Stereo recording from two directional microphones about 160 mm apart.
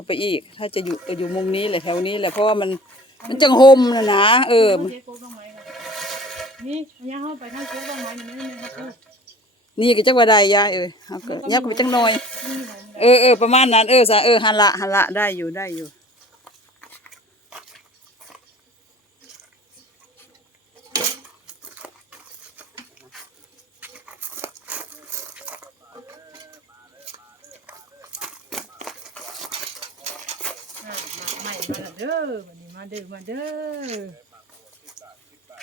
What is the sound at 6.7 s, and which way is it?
Cutlery, 45° right (ahead or behind).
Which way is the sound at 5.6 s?
Centre (ahead or behind).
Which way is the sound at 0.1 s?
35° left (ahead or behind).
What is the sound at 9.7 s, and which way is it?
A man's voice, 30° left (ahead or behind).